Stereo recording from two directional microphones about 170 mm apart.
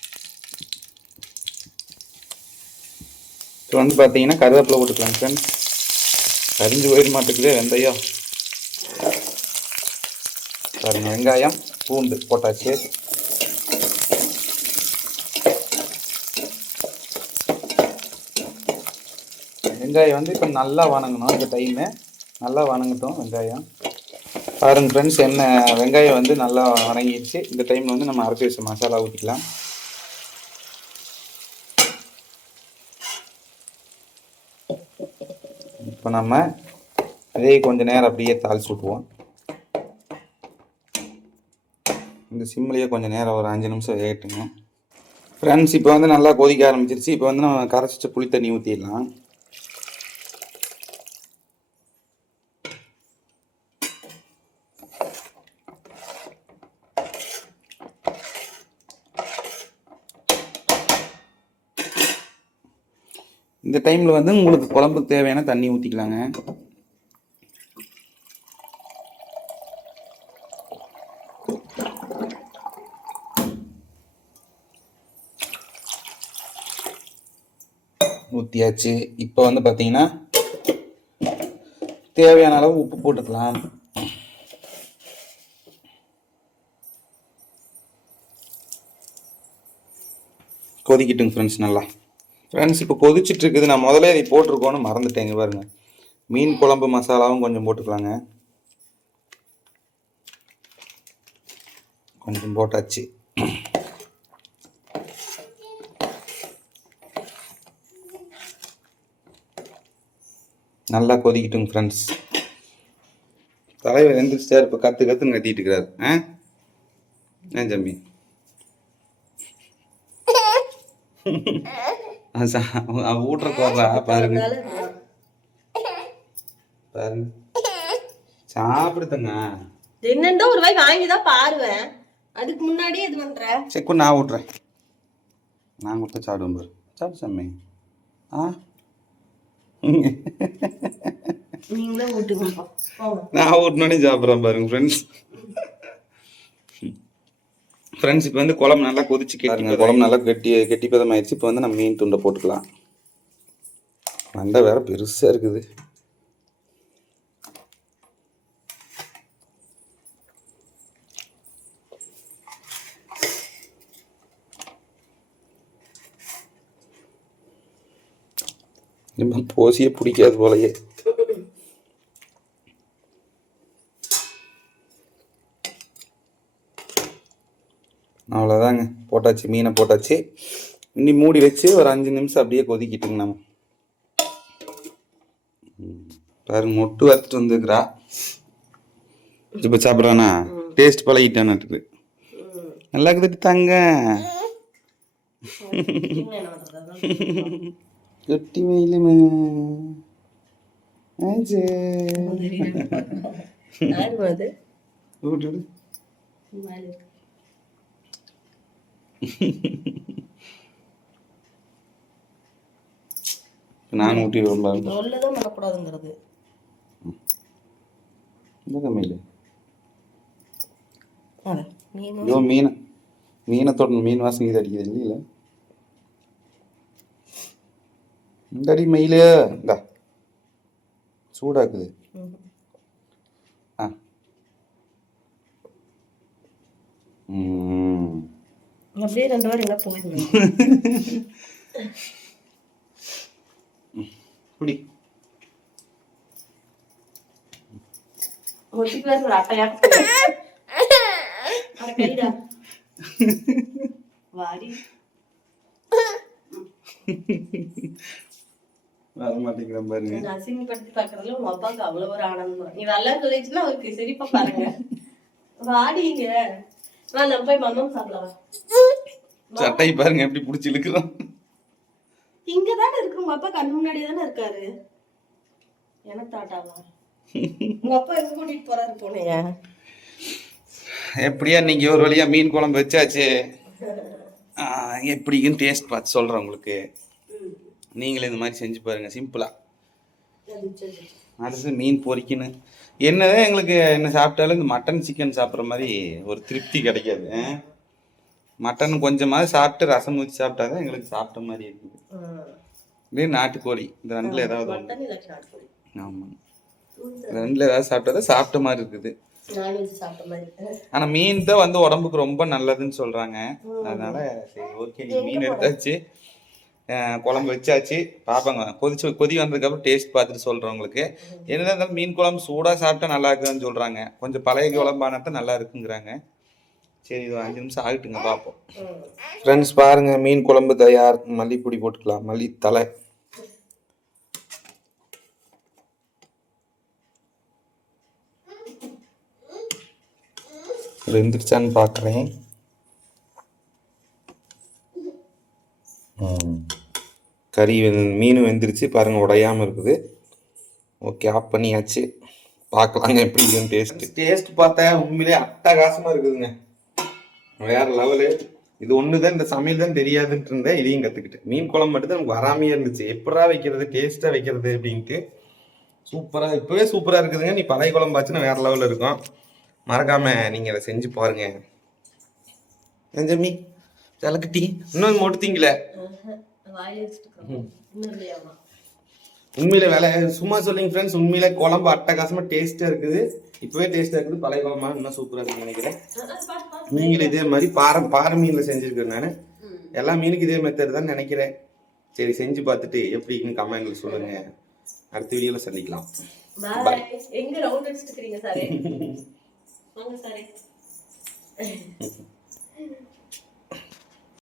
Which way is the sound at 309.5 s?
25° right (ahead or behind).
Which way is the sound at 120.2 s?
20° right (ahead or behind).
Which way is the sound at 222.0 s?
60° left (ahead or behind).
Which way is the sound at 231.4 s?
5° right (ahead or behind).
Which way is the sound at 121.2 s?
10° right (ahead or behind).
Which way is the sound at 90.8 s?
5° right (ahead or behind).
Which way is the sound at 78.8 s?
30° left (ahead or behind).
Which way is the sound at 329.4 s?
Centre (ahead or behind).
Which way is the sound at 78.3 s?
20° left (ahead or behind).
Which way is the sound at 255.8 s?
Centre (ahead or behind).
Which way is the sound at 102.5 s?
5° left (ahead or behind).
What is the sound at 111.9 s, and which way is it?
Speech, 45° left (ahead or behind).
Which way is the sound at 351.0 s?
5° right (ahead or behind).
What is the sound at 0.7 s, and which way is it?
Drip, 10° right (ahead or behind).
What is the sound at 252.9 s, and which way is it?
Dog, centre (ahead or behind).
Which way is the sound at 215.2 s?
60° left (ahead or behind).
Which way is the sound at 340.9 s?
15° right (ahead or behind).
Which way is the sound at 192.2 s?
45° right (ahead or behind).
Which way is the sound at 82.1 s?
35° left (ahead or behind).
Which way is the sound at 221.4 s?
40° left (ahead or behind).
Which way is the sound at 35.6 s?
5° left (ahead or behind).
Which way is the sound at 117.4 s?
Centre (ahead or behind).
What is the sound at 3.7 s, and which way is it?
Speech, centre (ahead or behind).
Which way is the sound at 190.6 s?
25° right (ahead or behind).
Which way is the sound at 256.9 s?
10° left (ahead or behind).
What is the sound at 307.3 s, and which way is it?
Speech, 5° left (ahead or behind).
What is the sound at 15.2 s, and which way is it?
Water, 10° right (ahead or behind).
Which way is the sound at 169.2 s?
Centre (ahead or behind).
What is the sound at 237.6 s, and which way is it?
A man's voice, 5° right (ahead or behind).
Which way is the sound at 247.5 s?
Centre (ahead or behind).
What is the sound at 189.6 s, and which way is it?
A man's voice, 55° right (ahead or behind).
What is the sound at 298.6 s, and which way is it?
Speech, 5° left (ahead or behind).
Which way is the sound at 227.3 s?
50° left (ahead or behind).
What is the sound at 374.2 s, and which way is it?
Speech, centre (ahead or behind).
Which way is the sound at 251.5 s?
Centre (ahead or behind).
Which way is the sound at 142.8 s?
Centre (ahead or behind).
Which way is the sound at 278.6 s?
50° right (ahead or behind).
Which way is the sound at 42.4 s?
5° left (ahead or behind).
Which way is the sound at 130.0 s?
20° right (ahead or behind).